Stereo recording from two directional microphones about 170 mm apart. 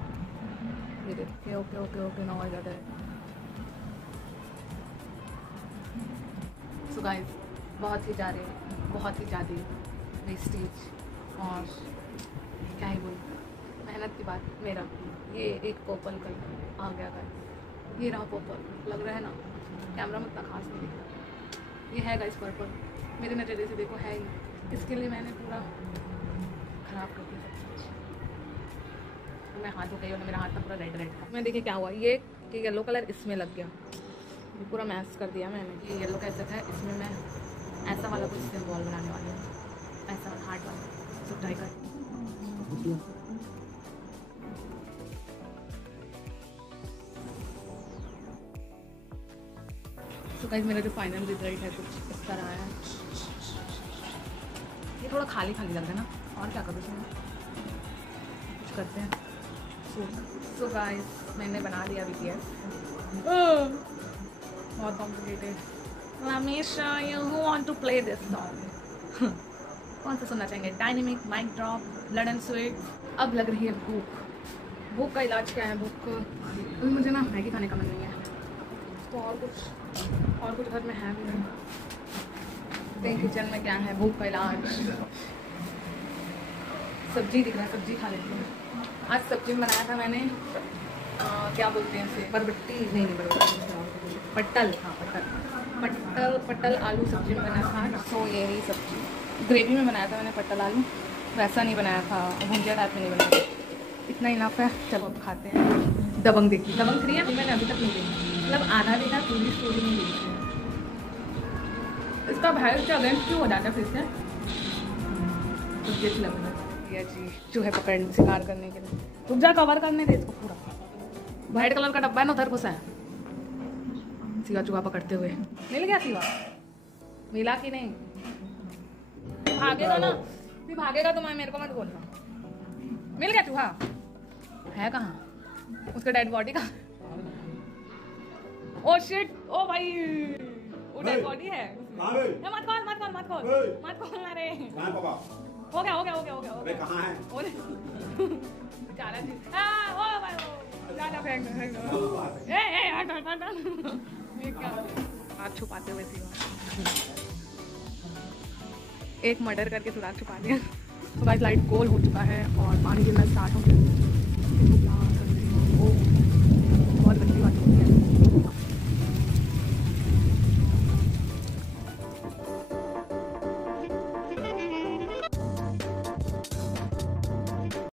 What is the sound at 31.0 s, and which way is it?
A woman's voice, 5° left (ahead or behind).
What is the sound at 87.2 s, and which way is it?
A woman's voice, 5° left (ahead or behind).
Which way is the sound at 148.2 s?
Centre (ahead or behind).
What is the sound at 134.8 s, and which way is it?
Speech, centre (ahead or behind).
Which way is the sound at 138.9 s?
5° left (ahead or behind).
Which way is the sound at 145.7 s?
Centre (ahead or behind).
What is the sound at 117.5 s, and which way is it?
A woman's voice, 5° left (ahead or behind).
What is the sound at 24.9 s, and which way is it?
A woman's voice, 5° left (ahead or behind).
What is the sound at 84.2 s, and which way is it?
A woman's voice, 5° left (ahead or behind).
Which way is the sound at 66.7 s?
Centre (ahead or behind).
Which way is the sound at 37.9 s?
Centre (ahead or behind).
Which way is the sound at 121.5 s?
Centre (ahead or behind).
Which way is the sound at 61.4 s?
5° left (ahead or behind).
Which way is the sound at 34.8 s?
5° left (ahead or behind).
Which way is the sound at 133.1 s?
10° left (ahead or behind).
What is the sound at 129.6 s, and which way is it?
A woman's voice, 10° left (ahead or behind).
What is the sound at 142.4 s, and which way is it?
Speech, centre (ahead or behind).